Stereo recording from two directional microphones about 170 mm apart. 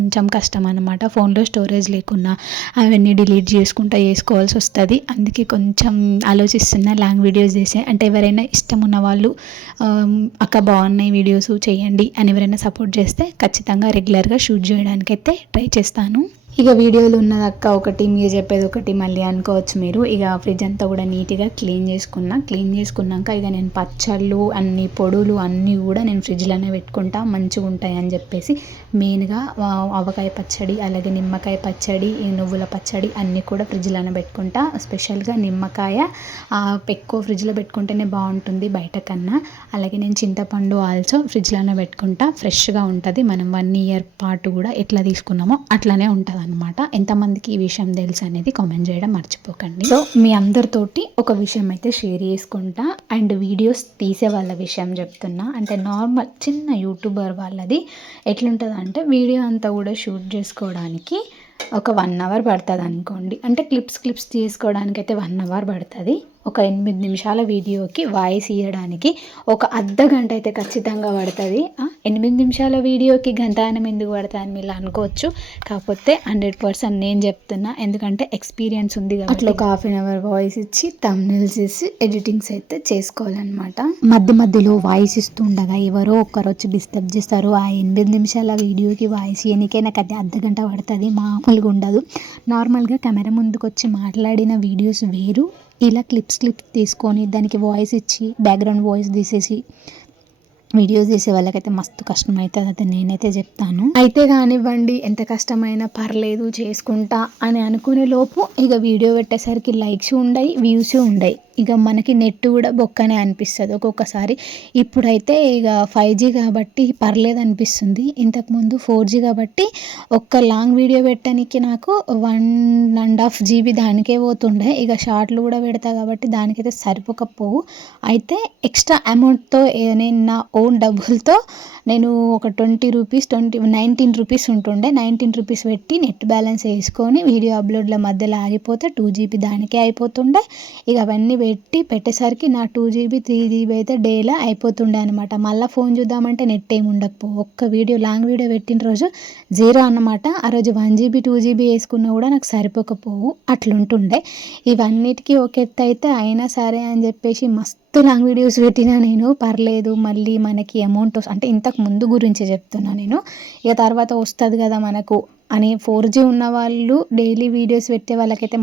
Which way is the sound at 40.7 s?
40° right (ahead or behind).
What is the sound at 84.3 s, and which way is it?
A woman's voice, 20° right (ahead or behind).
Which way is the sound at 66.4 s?
10° left (ahead or behind).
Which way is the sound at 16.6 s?
20° right (ahead or behind).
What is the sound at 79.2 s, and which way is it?
Speech, 20° right (ahead or behind).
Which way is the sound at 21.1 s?
20° right (ahead or behind).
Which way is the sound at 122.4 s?
15° right (ahead or behind).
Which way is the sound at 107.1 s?
15° right (ahead or behind).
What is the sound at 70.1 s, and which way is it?
A woman's voice, 10° left (ahead or behind).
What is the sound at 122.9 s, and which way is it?
Speech, 30° right (ahead or behind).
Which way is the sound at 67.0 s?
10° right (ahead or behind).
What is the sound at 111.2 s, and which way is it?
A woman's voice, 30° right (ahead or behind).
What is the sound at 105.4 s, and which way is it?
Speech, 15° right (ahead or behind).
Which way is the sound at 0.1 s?
55° right (ahead or behind).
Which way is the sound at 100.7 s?
20° right (ahead or behind).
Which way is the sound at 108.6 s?
20° right (ahead or behind).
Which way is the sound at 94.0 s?
30° right (ahead or behind).